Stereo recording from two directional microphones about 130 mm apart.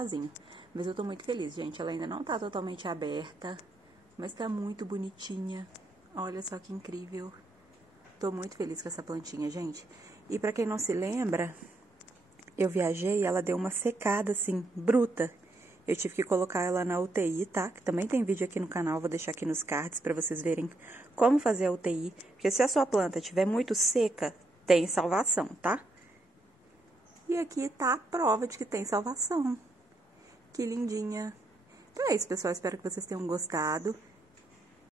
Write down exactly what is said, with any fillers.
sozinho. Mas eu tô muito feliz, gente. Ela ainda não tá totalmente aberta, mas tá muito bonitinha. Olha só que incrível. Tô muito feliz com essa plantinha, gente. E pra quem não se lembra, eu viajei e ela deu uma secada, assim, bruta. Eu tive que colocar ela na U T I, tá? Que também tem vídeo aqui no canal, vou deixar aqui nos cards pra vocês verem como fazer a U T I. Porque se a sua planta estiver muito seca, tem salvação, tá? E aqui tá a prova de que tem salvação. Que lindinha. Então é isso, pessoal. Espero que vocês tenham gostado.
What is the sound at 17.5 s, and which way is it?
A woman's voice, 20° right (ahead or behind).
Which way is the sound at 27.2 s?
25° right (ahead or behind).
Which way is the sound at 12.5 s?
20° right (ahead or behind).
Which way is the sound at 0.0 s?
40° right (ahead or behind).